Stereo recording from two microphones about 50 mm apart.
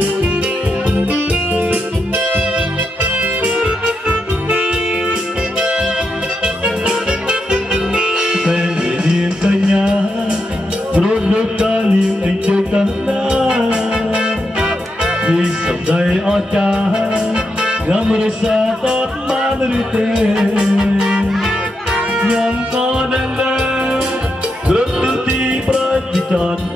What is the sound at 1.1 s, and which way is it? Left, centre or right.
Music, right.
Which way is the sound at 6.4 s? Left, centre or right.
Centre.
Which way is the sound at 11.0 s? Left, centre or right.
Centre.